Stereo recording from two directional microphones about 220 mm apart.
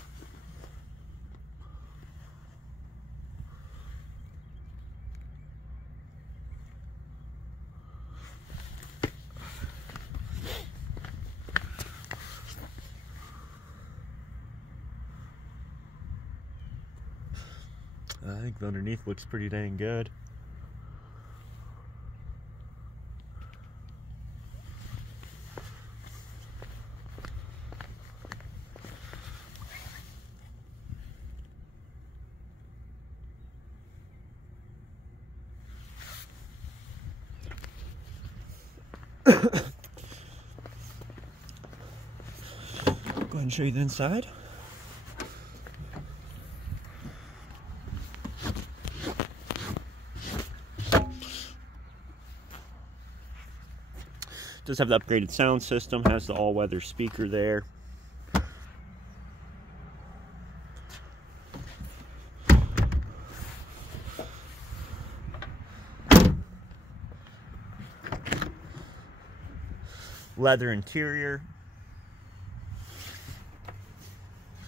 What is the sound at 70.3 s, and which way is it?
Speech, 15° right (ahead or behind).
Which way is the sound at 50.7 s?
30° left (ahead or behind).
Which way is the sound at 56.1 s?
25° right (ahead or behind).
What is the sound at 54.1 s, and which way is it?
Speech, 15° right (ahead or behind).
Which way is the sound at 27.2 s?
Centre (ahead or behind).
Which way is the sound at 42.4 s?
25° right (ahead or behind).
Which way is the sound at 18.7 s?
10° right (ahead or behind).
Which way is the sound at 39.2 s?
25° right (ahead or behind).